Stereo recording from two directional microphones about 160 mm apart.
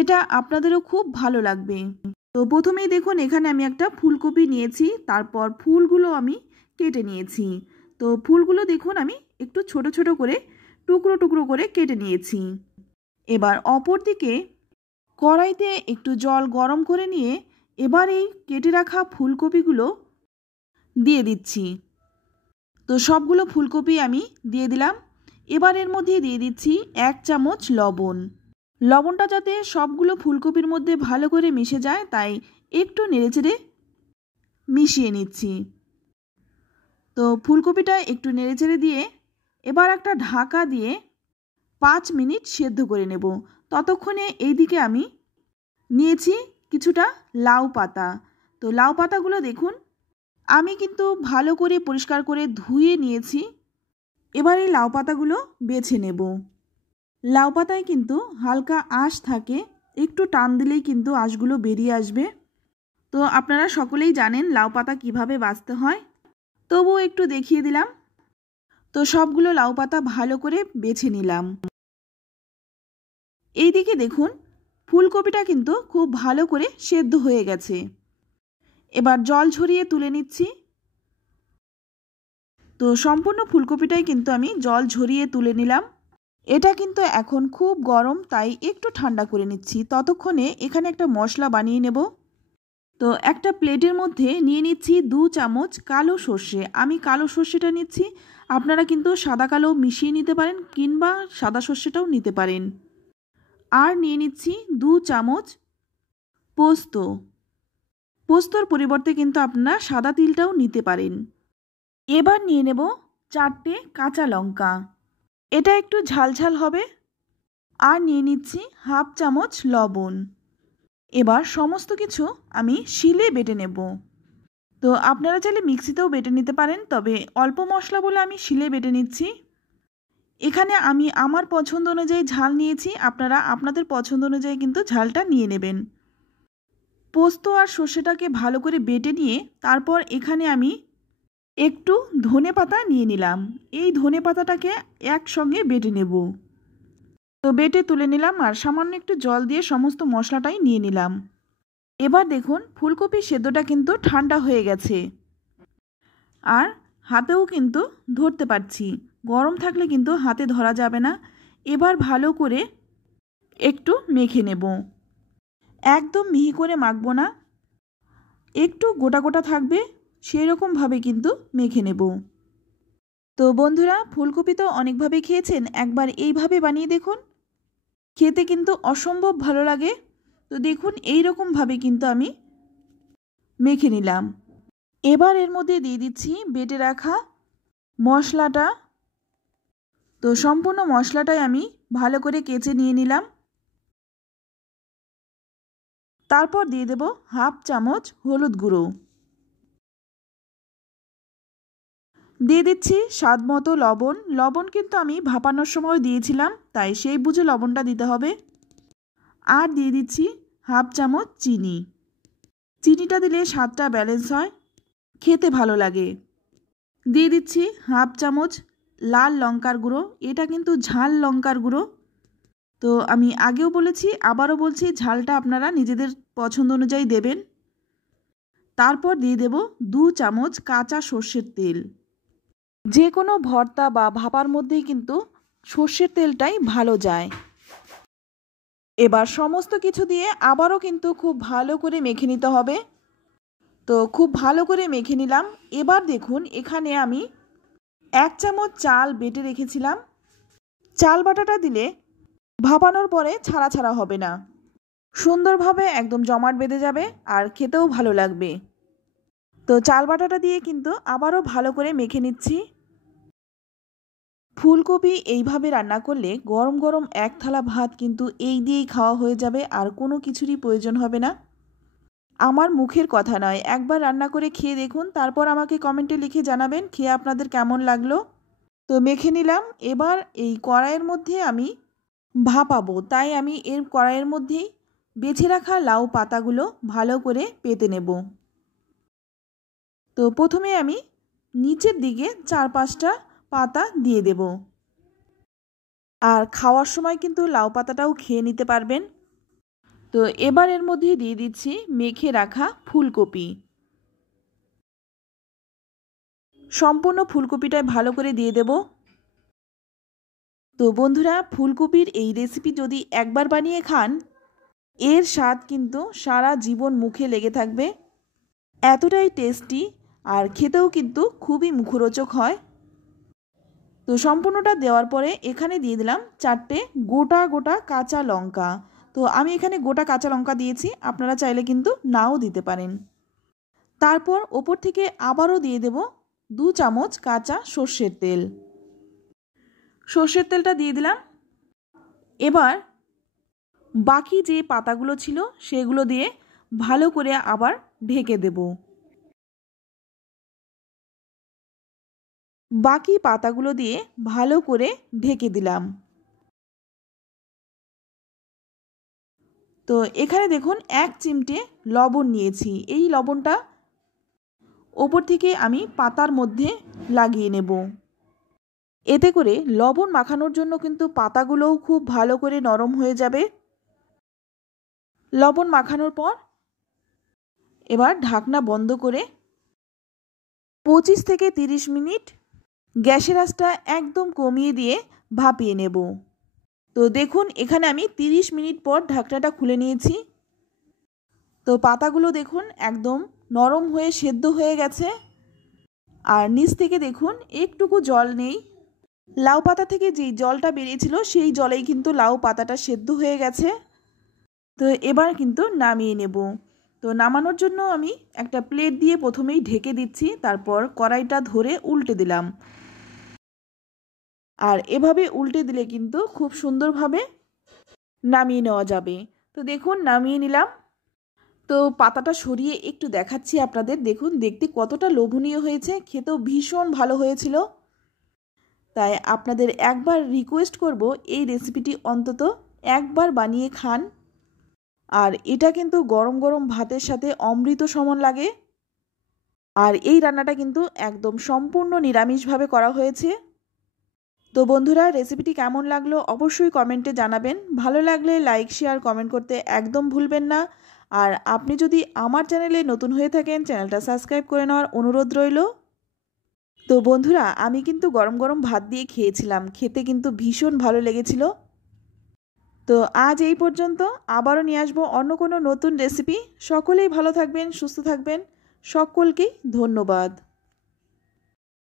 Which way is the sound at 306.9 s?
30° left (ahead or behind).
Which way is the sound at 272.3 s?
45° left (ahead or behind).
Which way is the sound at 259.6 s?
45° left (ahead or behind).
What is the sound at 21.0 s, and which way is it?
A woman's voice, 35° left (ahead or behind).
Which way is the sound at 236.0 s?
40° left (ahead or behind).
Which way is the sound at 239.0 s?
40° left (ahead or behind).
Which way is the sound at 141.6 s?
30° left (ahead or behind).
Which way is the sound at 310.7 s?
40° left (ahead or behind).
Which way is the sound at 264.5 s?
40° left (ahead or behind).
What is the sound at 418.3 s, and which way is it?
Speech, 40° left (ahead or behind).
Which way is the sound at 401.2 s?
40° left (ahead or behind).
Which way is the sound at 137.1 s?
25° left (ahead or behind).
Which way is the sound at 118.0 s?
35° left (ahead or behind).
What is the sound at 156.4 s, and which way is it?
A woman's voice, 30° left (ahead or behind).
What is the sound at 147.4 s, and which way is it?
Speech, 35° left (ahead or behind).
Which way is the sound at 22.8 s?
25° left (ahead or behind).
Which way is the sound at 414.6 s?
45° left (ahead or behind).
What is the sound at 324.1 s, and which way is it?
A woman's voice, 30° left (ahead or behind).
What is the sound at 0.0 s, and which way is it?
A woman's voice, 30° left (ahead or behind).